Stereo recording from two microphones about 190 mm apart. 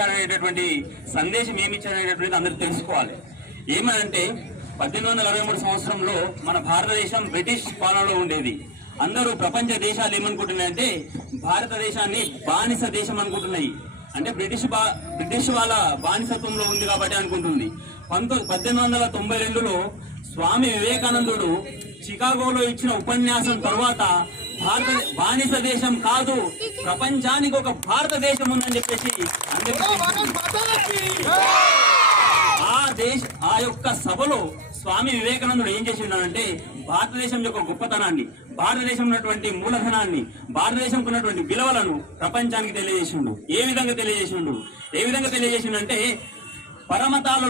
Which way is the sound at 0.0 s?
55° right (ahead or behind).